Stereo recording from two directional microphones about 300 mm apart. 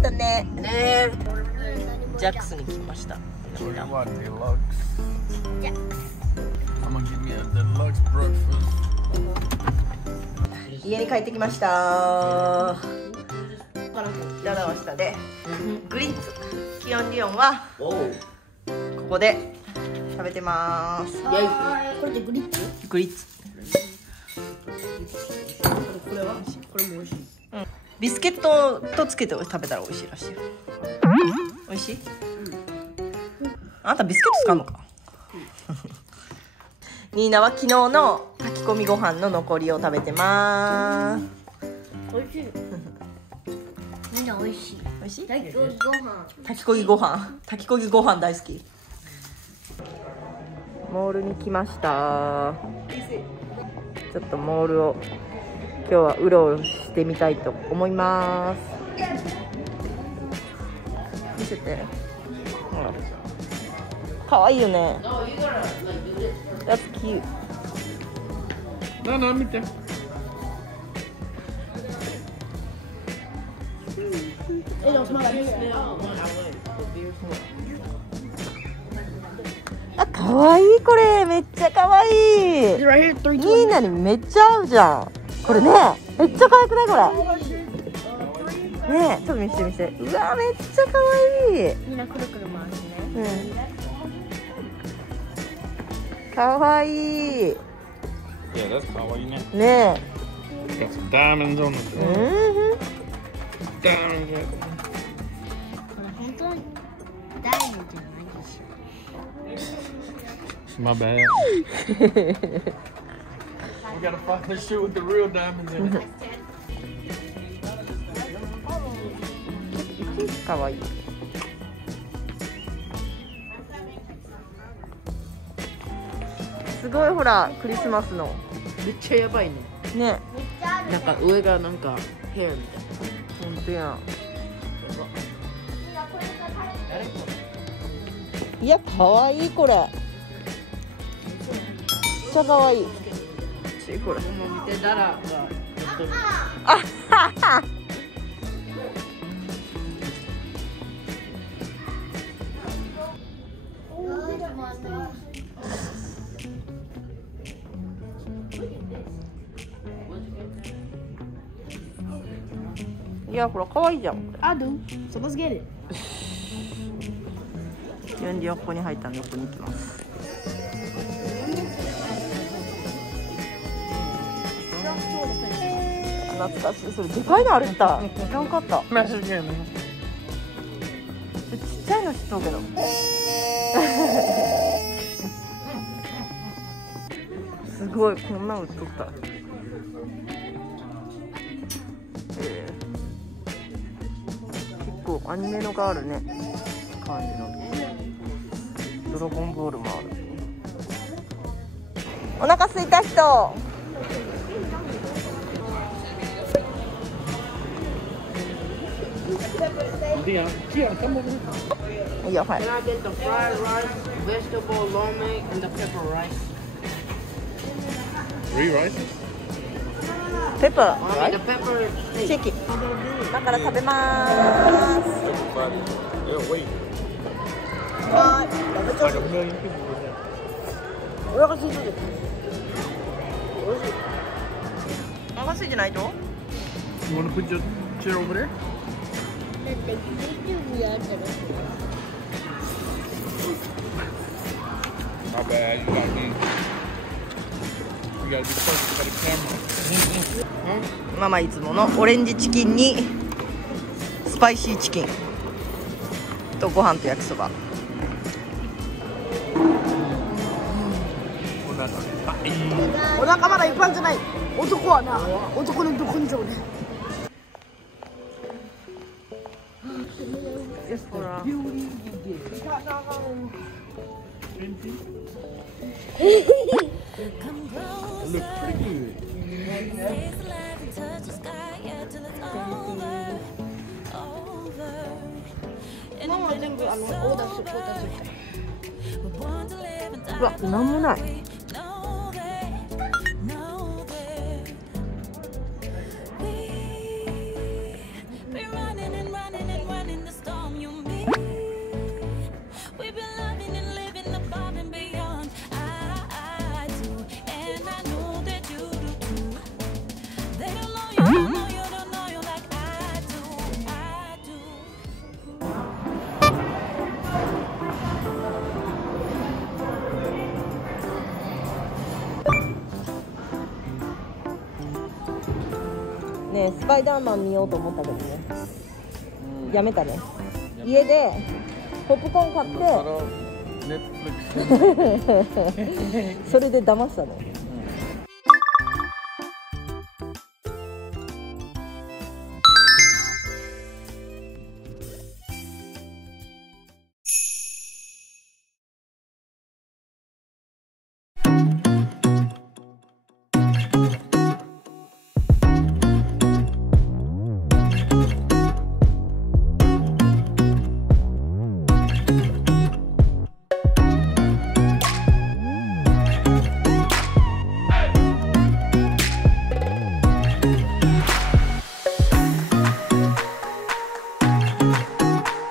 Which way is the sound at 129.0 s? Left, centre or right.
Right.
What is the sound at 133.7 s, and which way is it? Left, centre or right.
Speech, centre.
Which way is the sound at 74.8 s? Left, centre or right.
Left.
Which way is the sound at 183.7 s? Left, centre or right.
Centre.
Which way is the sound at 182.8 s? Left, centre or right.
Centre.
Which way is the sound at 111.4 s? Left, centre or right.
Centre.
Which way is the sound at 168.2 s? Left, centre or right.
Centre.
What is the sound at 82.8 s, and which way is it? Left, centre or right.
Speech, right.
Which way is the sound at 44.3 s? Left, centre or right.
Right.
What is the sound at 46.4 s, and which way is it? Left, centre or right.
Speech, centre.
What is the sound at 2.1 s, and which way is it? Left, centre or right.
Speech, centre.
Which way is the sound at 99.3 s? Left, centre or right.
Centre.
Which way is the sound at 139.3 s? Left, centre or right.
Left.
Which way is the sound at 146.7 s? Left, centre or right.
Centre.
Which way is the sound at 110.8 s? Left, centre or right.
Right.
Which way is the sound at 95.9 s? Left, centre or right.
Centre.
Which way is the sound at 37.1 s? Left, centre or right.
Centre.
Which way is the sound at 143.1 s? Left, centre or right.
Centre.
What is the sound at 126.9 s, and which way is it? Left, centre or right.
Speech, centre.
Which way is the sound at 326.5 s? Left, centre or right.
Centre.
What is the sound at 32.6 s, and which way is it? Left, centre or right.
Music, centre.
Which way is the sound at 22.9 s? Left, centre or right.
Centre.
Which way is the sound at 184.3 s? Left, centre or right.
Centre.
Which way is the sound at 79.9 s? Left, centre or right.
Centre.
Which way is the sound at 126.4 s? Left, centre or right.
Centre.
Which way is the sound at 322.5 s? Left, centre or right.
Centre.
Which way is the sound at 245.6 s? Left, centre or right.
Right.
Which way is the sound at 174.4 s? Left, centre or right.
Centre.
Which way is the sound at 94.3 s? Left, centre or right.
Centre.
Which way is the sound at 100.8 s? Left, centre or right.
Right.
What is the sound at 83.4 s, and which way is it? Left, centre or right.
Speech, centre.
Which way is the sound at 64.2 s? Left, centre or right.
Centre.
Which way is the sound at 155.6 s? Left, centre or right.
Centre.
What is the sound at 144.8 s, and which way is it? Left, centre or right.
Speech, right.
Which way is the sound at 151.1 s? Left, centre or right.
Centre.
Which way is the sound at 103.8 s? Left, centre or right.
Right.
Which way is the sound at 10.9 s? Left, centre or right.
Centre.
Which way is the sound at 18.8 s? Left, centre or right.
Centre.